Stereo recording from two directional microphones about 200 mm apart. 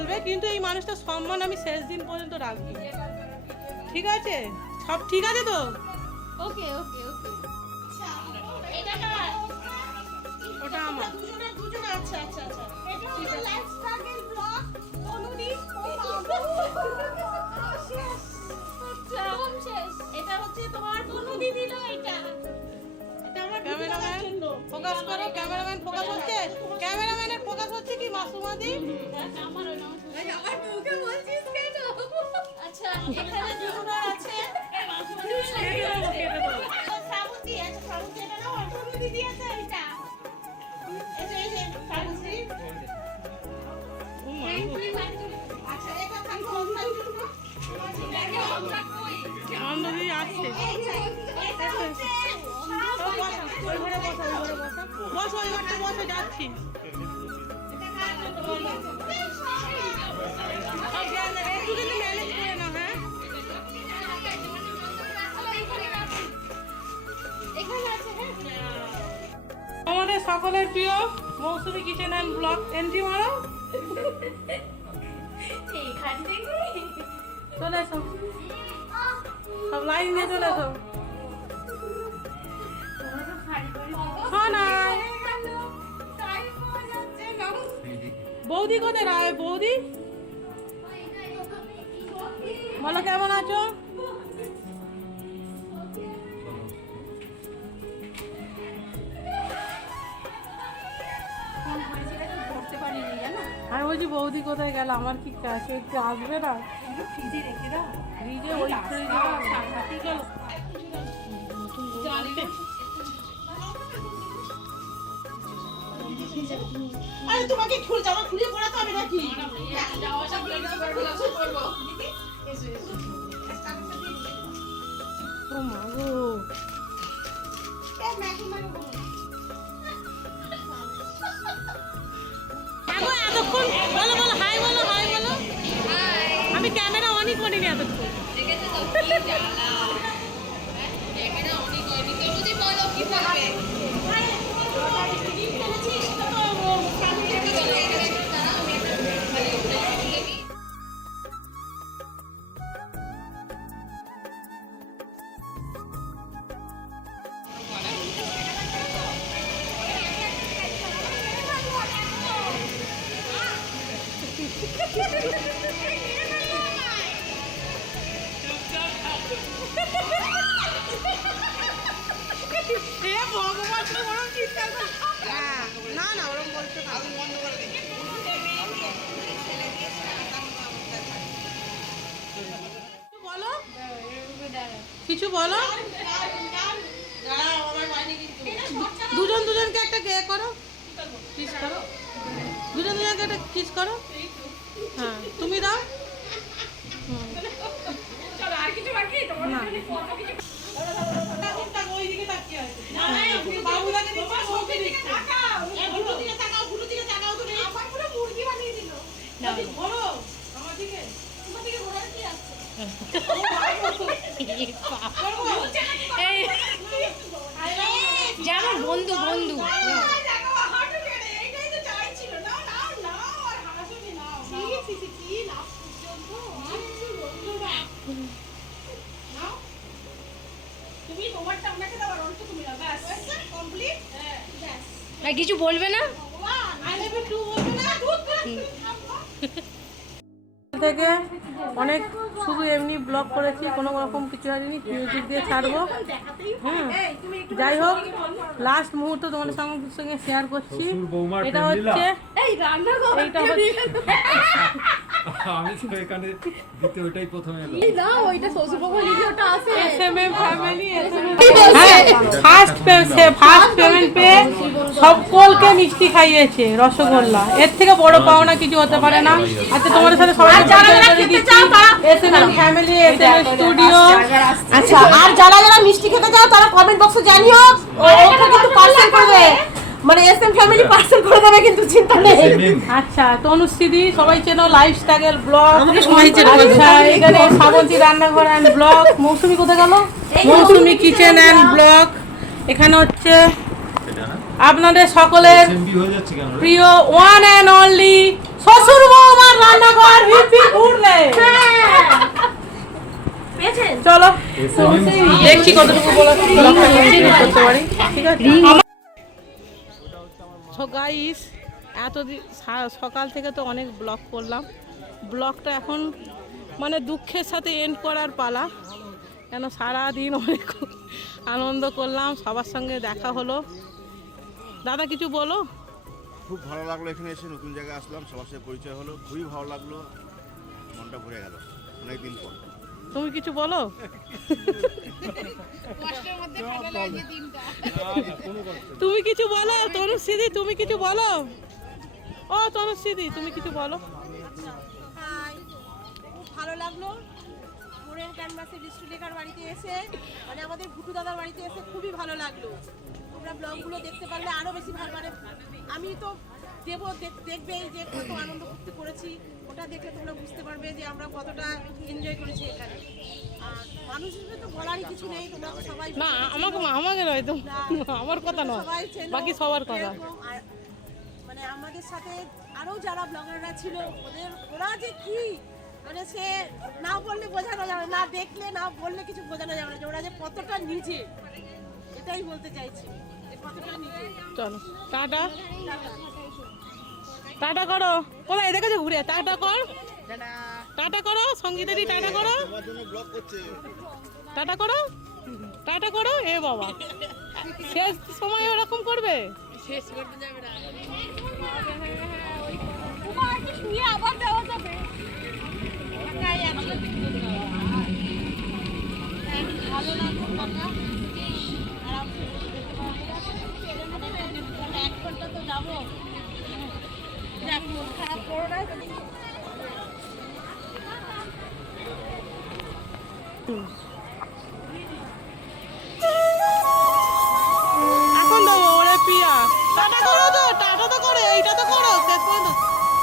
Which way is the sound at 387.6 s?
15° left (ahead or behind).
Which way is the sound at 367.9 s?
25° left (ahead or behind).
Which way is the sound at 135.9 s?
10° right (ahead or behind).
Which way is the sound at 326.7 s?
5° right (ahead or behind).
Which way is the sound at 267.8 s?
5° left (ahead or behind).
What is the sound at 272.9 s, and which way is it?
A woman's voice, 20° left (ahead or behind).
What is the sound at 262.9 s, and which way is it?
Speech, 10° right (ahead or behind).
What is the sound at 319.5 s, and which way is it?
Speech, 15° left (ahead or behind).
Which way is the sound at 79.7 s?
10° right (ahead or behind).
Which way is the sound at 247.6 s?
15° right (ahead or behind).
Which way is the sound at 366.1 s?
20° left (ahead or behind).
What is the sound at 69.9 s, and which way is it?
A woman's voice, 5° right (ahead or behind).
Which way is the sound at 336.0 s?
40° left (ahead or behind).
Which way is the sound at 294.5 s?
5° right (ahead or behind).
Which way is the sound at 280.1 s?
25° right (ahead or behind).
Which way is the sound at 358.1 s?
40° right (ahead or behind).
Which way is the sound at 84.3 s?
10° right (ahead or behind).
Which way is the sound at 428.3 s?
15° left (ahead or behind).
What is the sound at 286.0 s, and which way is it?
A woman's voice, 60° right (ahead or behind).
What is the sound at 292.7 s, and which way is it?
Speech, 35° right (ahead or behind).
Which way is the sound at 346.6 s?
Centre (ahead or behind).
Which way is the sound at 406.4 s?
20° left (ahead or behind).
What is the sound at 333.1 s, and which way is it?
Speech, 10° left (ahead or behind).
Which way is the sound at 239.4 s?
5° left (ahead or behind).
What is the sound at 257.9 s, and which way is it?
A woman's voice, 75° right (ahead or behind).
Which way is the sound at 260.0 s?
5° right (ahead or behind).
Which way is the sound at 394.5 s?
20° left (ahead or behind).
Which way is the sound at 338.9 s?
30° left (ahead or behind).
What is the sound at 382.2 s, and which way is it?
A woman's voice, 10° right (ahead or behind).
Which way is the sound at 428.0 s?
Centre (ahead or behind).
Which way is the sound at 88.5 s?
30° right (ahead or behind).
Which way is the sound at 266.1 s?
10° right (ahead or behind).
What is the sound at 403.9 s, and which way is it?
Speech, 25° right (ahead or behind).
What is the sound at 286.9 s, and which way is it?
A woman's voice, 25° left (ahead or behind).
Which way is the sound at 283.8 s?
25° left (ahead or behind).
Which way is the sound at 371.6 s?
10° right (ahead or behind).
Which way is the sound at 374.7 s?
10° right (ahead or behind).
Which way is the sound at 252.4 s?
75° right (ahead or behind).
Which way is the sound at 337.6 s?
15° left (ahead or behind).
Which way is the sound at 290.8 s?
50° right (ahead or behind).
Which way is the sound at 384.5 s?
25° left (ahead or behind).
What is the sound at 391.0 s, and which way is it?
Speech, 25° left (ahead or behind).